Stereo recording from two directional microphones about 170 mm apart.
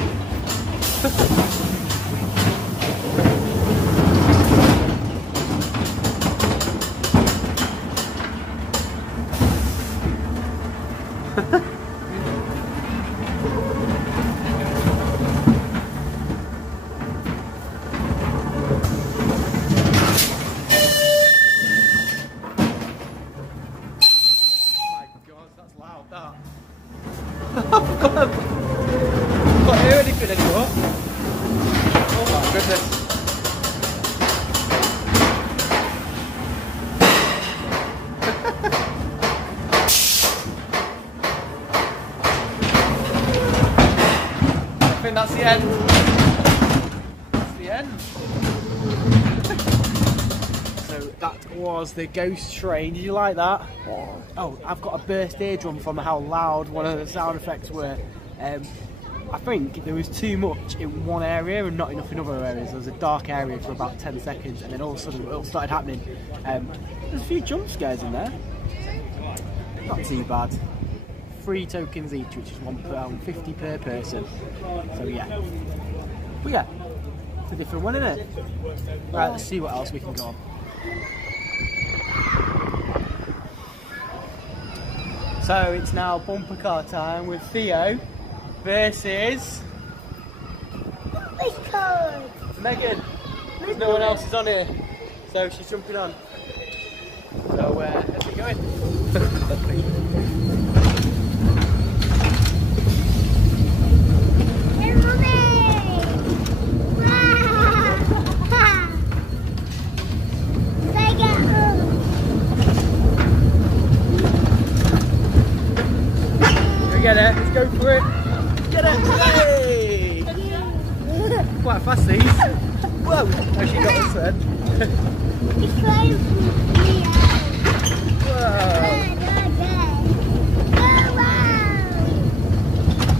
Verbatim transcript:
I've got a... I can't hear anything anymore. Oh my goodness. I think that's the end. That's the end. So that was the Ghost Train. Did you like that? Oh, I've got a burst eardrum from how loud one of the sound effects were. Um, I think there was too much in one area and not enough in other areas. There was a dark area for about ten seconds and then all of a sudden it all started happening. Um, there's a few jump scares in there. Not too bad. Three tokens each, which is one pound fifty per person. So yeah. But yeah, it's a different one, isn't it? Right, let's see what else we can go on. So it's now bumper car time with Theo versus Megan. Because no one else is on here, so she's jumping on. So uh, let's get going. Get it, let's go for it. Get it, hey! Quite fast these. Whoa, actually got this then. Whoa.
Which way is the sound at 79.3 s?
Centre (ahead or behind).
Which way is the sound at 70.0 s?
15° right (ahead or behind).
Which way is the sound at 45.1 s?
5° right (ahead or behind).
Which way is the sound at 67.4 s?
10° right (ahead or behind).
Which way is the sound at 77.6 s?
20° right (ahead or behind).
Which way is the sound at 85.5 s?
15° left (ahead or behind).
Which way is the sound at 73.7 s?
Centre (ahead or behind).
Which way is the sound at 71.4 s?
Centre (ahead or behind).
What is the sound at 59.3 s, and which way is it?
Speech, 5° right (ahead or behind).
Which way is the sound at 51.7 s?
Centre (ahead or behind).